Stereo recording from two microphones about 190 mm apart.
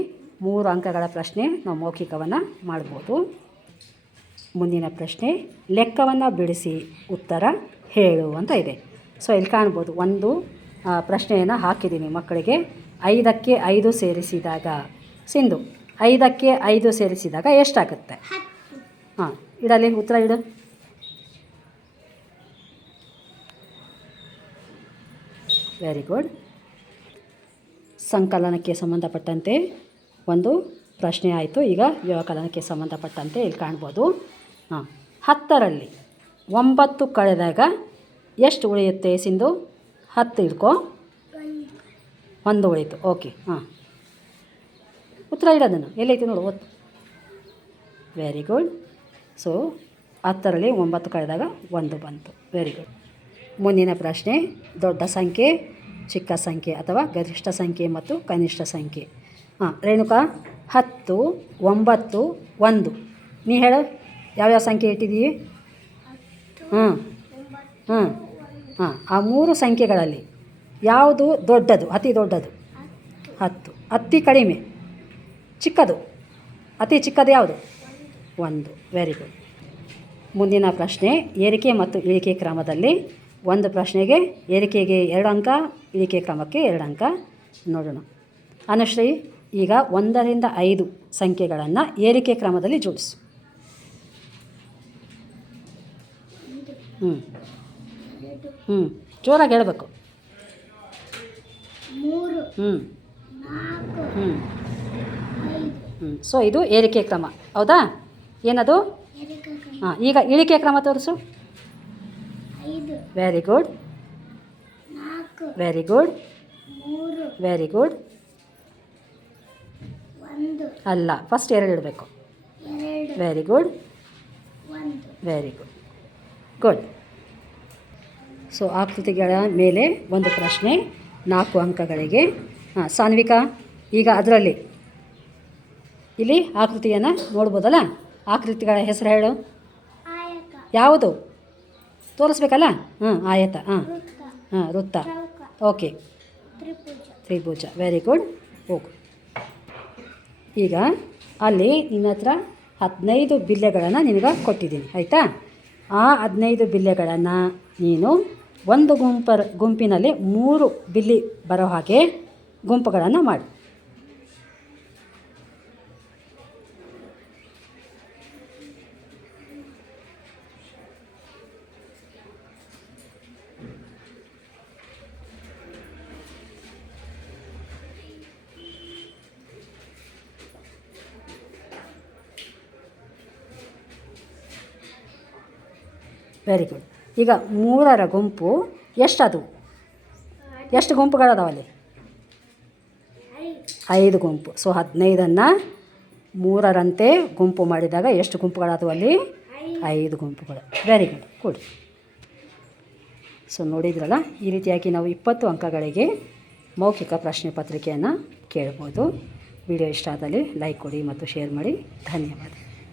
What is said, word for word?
ಮೂರು ಅಂಕಗಳ ಪ್ರಶ್ನೆ ನಾವು ಮೌಖಿಕವನ್ನು ಮಾಡ್ಬೋದು. ಮುಂದಿನ ಪ್ರಶ್ನೆ, ಲೆಕ್ಕವನ್ನು ಬಿಡಿಸಿ ಉತ್ತರ ಹೇಳು ಅಂತ ಇದೆ. ಸೊ ಇಲ್ಲಿ ಕಾಣ್ಬೋದು, ಒಂದು ಪ್ರಶ್ನೆಯನ್ನು ಹಾಕಿದ್ದೀನಿ ಮಕ್ಕಳಿಗೆ. ಐದಕ್ಕೆ ಐದು ಸೇರಿಸಿದಾಗ, ಸಿಂಧು ಐದಕ್ಕೆ ಐದು ಸೇರಿಸಿದಾಗ ಎಷ್ಟಾಗುತ್ತೆ? ಹಾಂ, ಇಡಲಿ ಉತ್ತರ ಇಡು. Very good. ಸಂಕಲನಕ್ಕೆ ಸಂಬಂಧಪಟ್ಟಂತೆ ಒಂದು ಪ್ರಶ್ನೆ ಆಯಿತು. ಈಗ ವ್ಯವಕಲನಕ್ಕೆ ಸಂಬಂಧಪಟ್ಟಂತೆ ಇಲ್ಲಿ ಕಾಣ್ಬೋದು. ಹಾಂ, ಹತ್ತರಲ್ಲಿ ಒಂಬತ್ತು ಕಳೆದಾಗ ಎಷ್ಟು ಉಳಿಯುತ್ತೆ ಸಿಂಧು? ಹತ್ತು ಇಡ್ಕೊ, ಒಂದು ಉಳಿತು. ಓಕೆ, ಹಾಂ, ಉತ್ತರ ಇಡೋದನ್ನು ಎಲ್ಲೈತಿ ನೋಡು, ಒತ್ತು. Very good. ಸೊ ಹತ್ತರಲ್ಲಿ ಒಂಬತ್ತು ಕಳೆದಾಗ ಒಂದು ಬಂತು. Very good. ಮುಂದಿನ ಪ್ರಶ್ನೆ, ದೊಡ್ಡ ಸಂಖ್ಯೆ, ಚಿಕ್ಕ ಸಂಖ್ಯೆ ಅಥವಾ ಗರಿಷ್ಠ ಸಂಖ್ಯೆ ಮತ್ತು ಕನಿಷ್ಠ ಸಂಖ್ಯೆ. ಹಾಂ, ರೇಣುಕಾ, ಹತ್ತು, ಒಂಬತ್ತು, ಒಂದು, ನೀ ಹೇಳು ಯಾವ್ಯಾವ ಸಂಖ್ಯೆ ಇಟ್ಟಿದ್ದೀವಿ? ಹಾಂ ಹಾಂ ಹಾಂ ಆ ಮೂರು ಸಂಖ್ಯೆಗಳಲ್ಲಿ ಯಾವುದು ದೊಡ್ಡದು, ಅತಿ ದೊಡ್ಡದು? ಹತ್ತು. ಅತಿ ಕಡಿಮೆ ಚಿಕ್ಕದು, ಅತಿ ಚಿಕ್ಕದು ಯಾವುದು? ಒಂದು. Very good. ಮುಂದಿನ ಪ್ರಶ್ನೆ, ಏರಿಕೆ ಮತ್ತು ಇಳಿಕೆ ಕ್ರಮದಲ್ಲಿ ಒಂದು ಪ್ರಶ್ನೆಗೆ ಏರಿಕೆಗೆ ಎರಡು ಅಂಕ, ಇಳಿಕೆ ಕ್ರಮಕ್ಕೆ ಎರಡು ಅಂಕ. ನೋಡೋಣ. ಅನುಶ್ರೀ, ಈಗ ಒಂದರಿಂದ ಐದು ಸಂಖ್ಯೆಗಳನ್ನು ಏರಿಕೆ ಕ್ರಮದಲ್ಲಿ ಜೋಡಿಸು. ಹ್ಞೂ ಹ್ಞೂ ಜೋರಾಗಿ ಹೇಳಬೇಕು. ಹ್ಞೂ ಹ್ಞೂ ಹ್ಞೂ ಸೊ ಇದು ಏರಿಕೆ ಕ್ರಮ, ಹೌದಾ? ಏನದು? ಹಾಂ, ಈಗ ಇಳಿಕೆ ಕ್ರಮ ತೋರಿಸು. Very good, very good, very good. ಅಲ್ಲ, ಫಸ್ಟ್ ಎರಡು ಇಡಬೇಕು. Very good, very good, good. So ಆಕೃತಿಗಳ ಮೇಲೆ ಒಂದು ಪ್ರಶ್ನೆ, ನಾಲ್ಕು ಅಂಕಗಳಿಗೆ. ಹಾಂ, ಸಾನ್ವಿಕಾ, ಈಗ ಅದರಲ್ಲಿ ಇಲ್ಲಿ ಆಕೃತಿಯನ್ನು ನೋಡ್ಬೋದಲ್ಲ? ಆಕೃತಿಗಳ ಹೆಸರು ಹೇಳು. ಯಾವುದು ತೋರಿಸ್ಬೇಕಲ್ಲ? ಹಾಂ, ಆಯತ. ಹಾಂ ಹಾಂ ವೃತ್ತ. ಓಕೆ, ತ್ರಿಭುಜ. Very good. ಹೋಗು. ಈಗ ಅಲ್ಲಿ ನಿನ್ನ ಹತ್ರ ಹದಿನೈದು ಬಿಲ್ಲೆಗಳನ್ನು ನಿನಗೆ ಕೊಟ್ಟಿದ್ದೀನಿ, ಆಯಿತಾ? ಆ ಹದಿನೈದು ಬಿಲ್ಲೆಗಳನ್ನು ನೀನು ಒಂದು ಗುಂಪರ ಗುಂಪಿನಲ್ಲಿ ಮೂರು ಬಿಲ್ಲಿ ಬರೋ ಹಾಗೆ ಗುಂಪುಗಳನ್ನು ಮಾಡು. Very good. ಈಗ ಮೂರರ ಗುಂಪು ಎಷ್ಟದು? ಎಷ್ಟು ಗುಂಪುಗಳದಾವಲ್ಲಿ? ಐದು ಗುಂಪು. ಸೊ ಹದಿನೈದನ್ನು ಮೂರರಂತೆ ಗುಂಪು ಮಾಡಿದಾಗ ಎಷ್ಟು ಗುಂಪುಗಳಾದವು ಅಲ್ಲಿ? ಐದು ಗುಂಪುಗಳು. Very good, good. ಸೊ ನೋಡಿದ್ರಲ್ಲ, ಈ ರೀತಿಯಾಗಿ ನಾವು ಇಪ್ಪತ್ತು ಅಂಕಗಳಿಗೆ ಮೌಖಿಕ ಪ್ರಶ್ನೆ ಪತ್ರಿಕೆಯನ್ನು ಕೇಳ್ಬೋದು. ವಿಡಿಯೋ ಇಷ್ಟ ಆದಲ್ಲಿ ಲೈಕ್ ಕೊಡಿ ಮತ್ತು ಶೇರ್ ಮಾಡಿ. ಧನ್ಯವಾದ.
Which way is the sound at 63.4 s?
15° left (ahead or behind).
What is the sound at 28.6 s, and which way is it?
A woman's voice, 5° left (ahead or behind).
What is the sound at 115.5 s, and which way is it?
A woman's voice, 5° left (ahead or behind).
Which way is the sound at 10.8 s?
15° left (ahead or behind).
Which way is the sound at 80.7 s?
5° left (ahead or behind).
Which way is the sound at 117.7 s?
5° left (ahead or behind).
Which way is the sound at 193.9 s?
15° left (ahead or behind).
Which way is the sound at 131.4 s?
5° left (ahead or behind).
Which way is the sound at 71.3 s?
10° left (ahead or behind).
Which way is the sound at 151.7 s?
35° left (ahead or behind).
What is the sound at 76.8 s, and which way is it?
A woman's voice, 15° left (ahead or behind).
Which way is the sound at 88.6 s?
10° left (ahead or behind).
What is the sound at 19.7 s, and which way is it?
A woman's voice, 15° left (ahead or behind).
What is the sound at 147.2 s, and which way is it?
A woman's voice, 5° left (ahead or behind).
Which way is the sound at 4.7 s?
10° left (ahead or behind).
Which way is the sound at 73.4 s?
15° left (ahead or behind).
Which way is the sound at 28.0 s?
20° left (ahead or behind).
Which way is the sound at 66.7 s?
15° left (ahead or behind).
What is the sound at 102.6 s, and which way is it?
A woman's voice, 5° left (ahead or behind).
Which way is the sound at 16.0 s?
15° left (ahead or behind).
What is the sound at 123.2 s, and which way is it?
A woman's voice, 5° left (ahead or behind).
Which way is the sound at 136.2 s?
5° left (ahead or behind).